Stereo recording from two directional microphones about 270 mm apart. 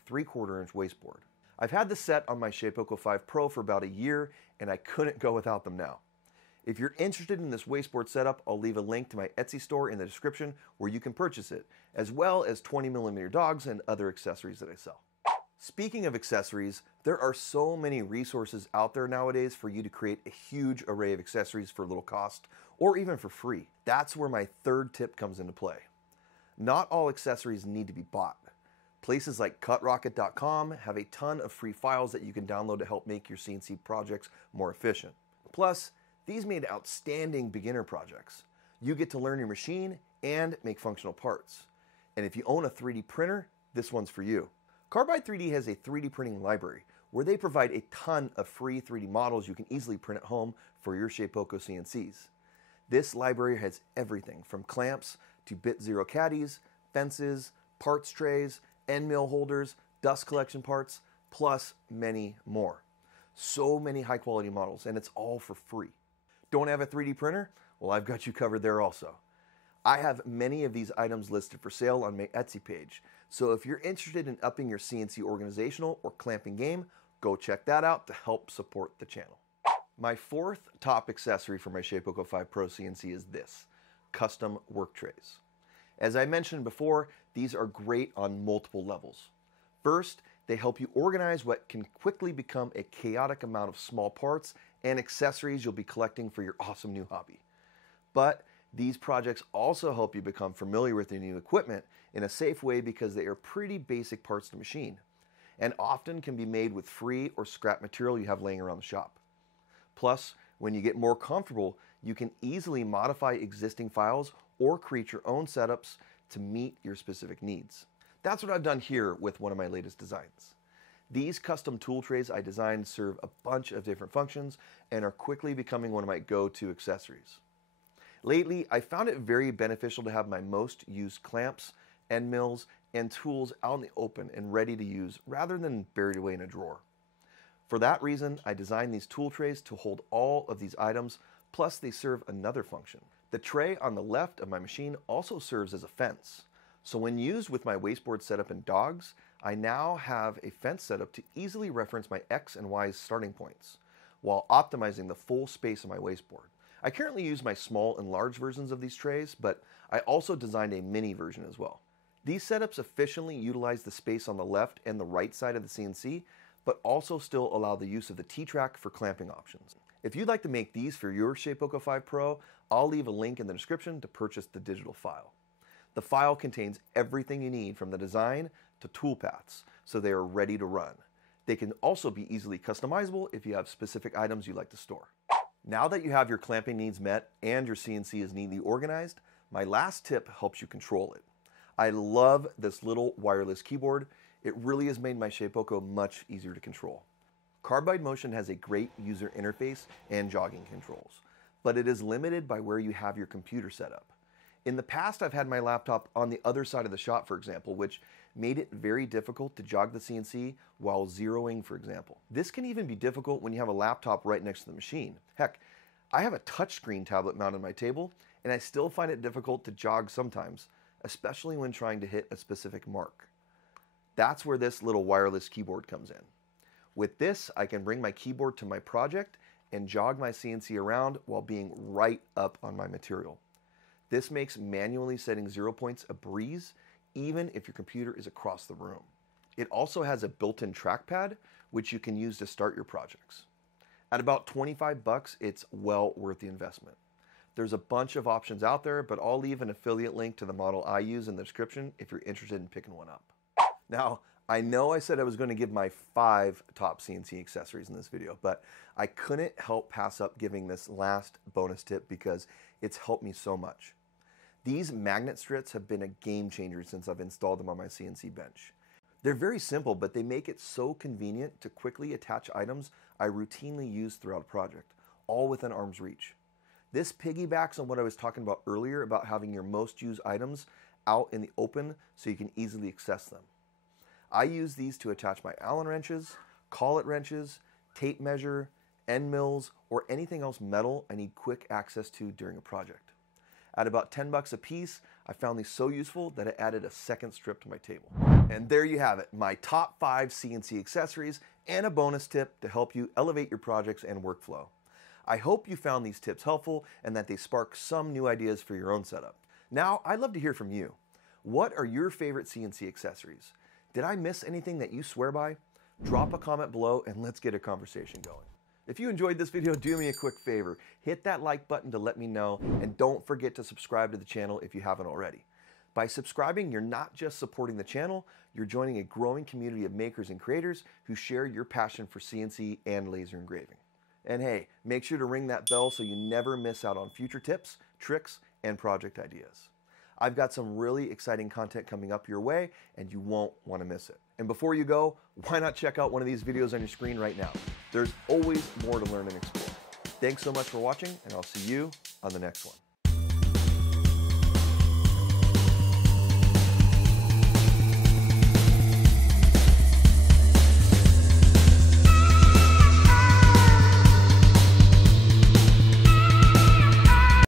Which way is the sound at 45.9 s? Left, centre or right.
Centre.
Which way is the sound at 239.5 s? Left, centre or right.
Centre.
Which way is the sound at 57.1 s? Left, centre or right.
Centre.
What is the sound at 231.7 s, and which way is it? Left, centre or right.
Speech, left.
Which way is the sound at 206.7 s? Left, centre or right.
Centre.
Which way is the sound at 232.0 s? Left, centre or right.
Centre.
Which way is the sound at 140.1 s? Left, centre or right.
Centre.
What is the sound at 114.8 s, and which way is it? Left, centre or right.
Speech, centre.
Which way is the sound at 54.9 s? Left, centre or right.
Centre.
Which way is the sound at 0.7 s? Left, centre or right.
Centre.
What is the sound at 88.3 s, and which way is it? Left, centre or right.
Speech, left.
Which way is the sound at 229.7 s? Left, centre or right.
Centre.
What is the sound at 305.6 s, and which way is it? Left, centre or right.
Speech, centre.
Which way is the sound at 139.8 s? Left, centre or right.
Left.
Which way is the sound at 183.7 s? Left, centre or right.
Centre.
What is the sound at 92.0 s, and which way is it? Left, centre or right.
Speech, centre.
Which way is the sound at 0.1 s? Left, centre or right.
Centre.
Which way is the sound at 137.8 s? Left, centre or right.
Centre.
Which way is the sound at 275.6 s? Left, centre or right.
Centre.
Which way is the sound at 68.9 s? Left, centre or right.
Centre.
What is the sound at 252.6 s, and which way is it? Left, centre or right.
Speech, centre.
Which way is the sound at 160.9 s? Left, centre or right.
Centre.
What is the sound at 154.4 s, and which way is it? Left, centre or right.
Speech, centre.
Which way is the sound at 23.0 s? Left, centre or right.
Centre.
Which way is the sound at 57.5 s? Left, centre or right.
Centre.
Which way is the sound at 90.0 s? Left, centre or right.
Centre.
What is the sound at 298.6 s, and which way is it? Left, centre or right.
Speech, centre.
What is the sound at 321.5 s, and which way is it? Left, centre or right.
Speech, centre.